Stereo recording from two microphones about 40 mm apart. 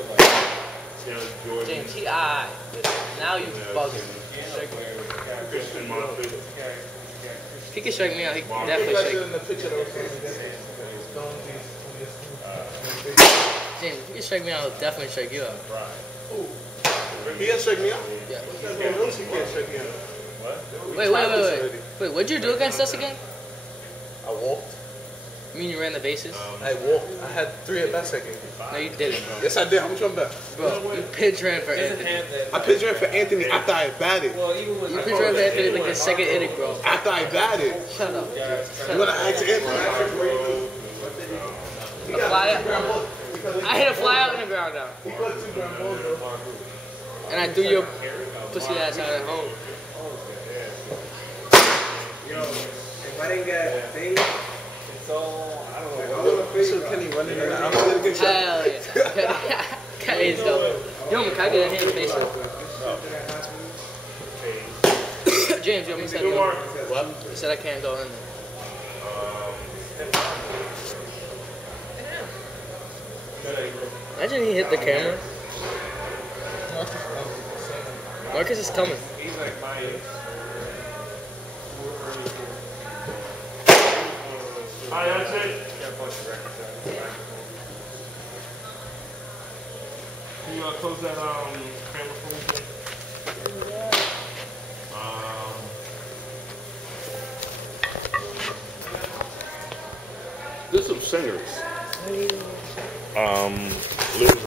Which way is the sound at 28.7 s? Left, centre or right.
Centre.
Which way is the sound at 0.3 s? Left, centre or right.
Centre.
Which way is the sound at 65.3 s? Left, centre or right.
Centre.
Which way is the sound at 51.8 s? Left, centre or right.
Centre.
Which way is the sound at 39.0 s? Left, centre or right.
Centre.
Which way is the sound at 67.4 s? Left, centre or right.
Centre.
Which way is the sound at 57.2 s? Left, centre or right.
Centre.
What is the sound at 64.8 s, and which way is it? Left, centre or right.
Burping, centre.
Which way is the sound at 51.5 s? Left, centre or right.
Centre.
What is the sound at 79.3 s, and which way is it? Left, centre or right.
Speech, right.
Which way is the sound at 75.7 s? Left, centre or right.
Centre.